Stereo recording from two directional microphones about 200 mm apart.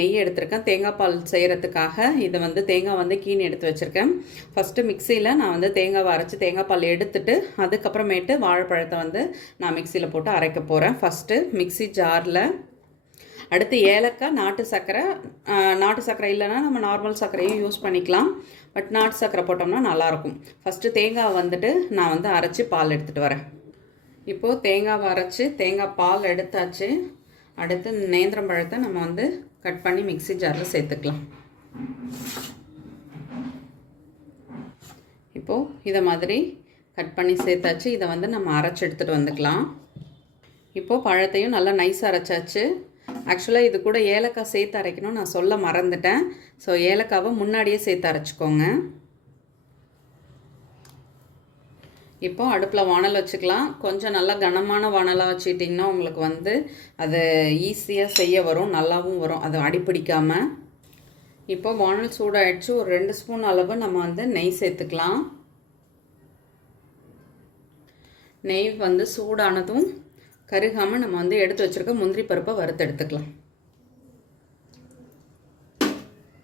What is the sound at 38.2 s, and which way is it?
A woman's voice, 45° left (ahead or behind).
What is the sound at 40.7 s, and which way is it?
A woman's voice, 40° left (ahead or behind).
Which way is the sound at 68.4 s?
50° left (ahead or behind).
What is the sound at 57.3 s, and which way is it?
Speech, 40° left (ahead or behind).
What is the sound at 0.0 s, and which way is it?
A woman's voice, 45° left (ahead or behind).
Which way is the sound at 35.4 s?
40° left (ahead or behind).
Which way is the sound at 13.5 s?
40° left (ahead or behind).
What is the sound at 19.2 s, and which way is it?
A woman's voice, 40° left (ahead or behind).